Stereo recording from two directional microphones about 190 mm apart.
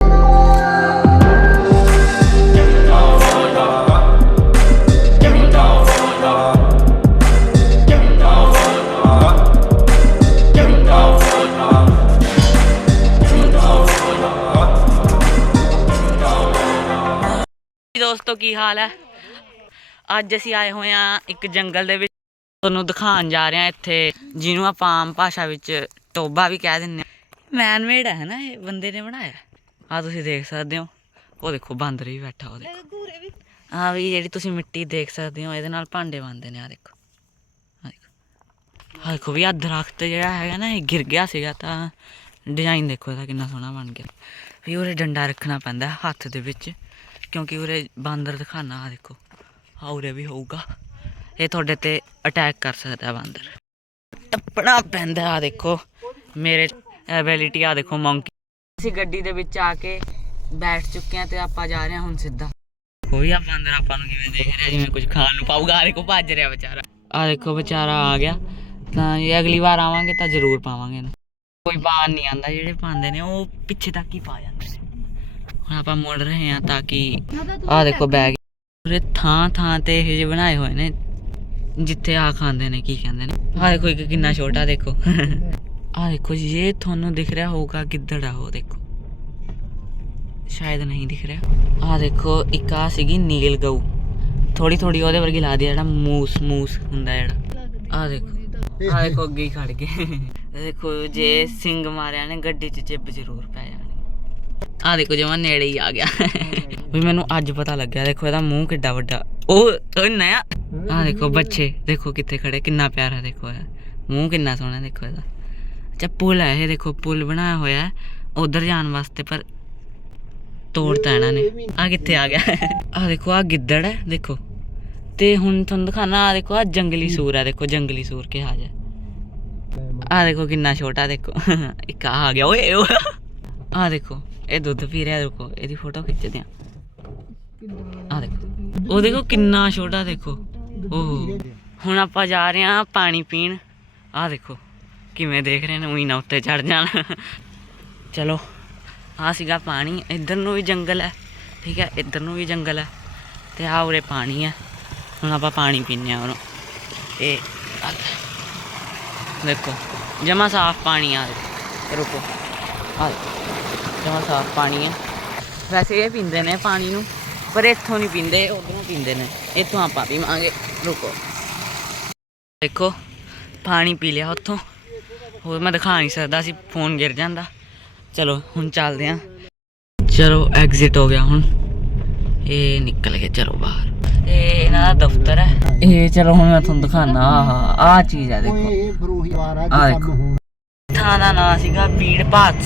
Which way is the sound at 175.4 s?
10° right (ahead or behind).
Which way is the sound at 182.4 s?
Centre (ahead or behind).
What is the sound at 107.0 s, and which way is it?
Speech, centre (ahead or behind).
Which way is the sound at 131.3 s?
10° left (ahead or behind).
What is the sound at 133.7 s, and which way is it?
Speech, centre (ahead or behind).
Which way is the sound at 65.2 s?
40° left (ahead or behind).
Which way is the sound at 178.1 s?
35° right (ahead or behind).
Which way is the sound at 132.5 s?
10° right (ahead or behind).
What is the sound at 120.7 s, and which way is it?
Speech, centre (ahead or behind).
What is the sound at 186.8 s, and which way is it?
Speech, 25° left (ahead or behind).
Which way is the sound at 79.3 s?
10° right (ahead or behind).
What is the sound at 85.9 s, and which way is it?
Speech, centre (ahead or behind).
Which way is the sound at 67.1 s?
Centre (ahead or behind).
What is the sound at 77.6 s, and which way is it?
Speech, centre (ahead or behind).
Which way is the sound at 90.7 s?
Centre (ahead or behind).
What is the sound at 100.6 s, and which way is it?
Speech, 10° left (ahead or behind).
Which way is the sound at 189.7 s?
5° left (ahead or behind).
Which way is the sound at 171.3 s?
30° right (ahead or behind).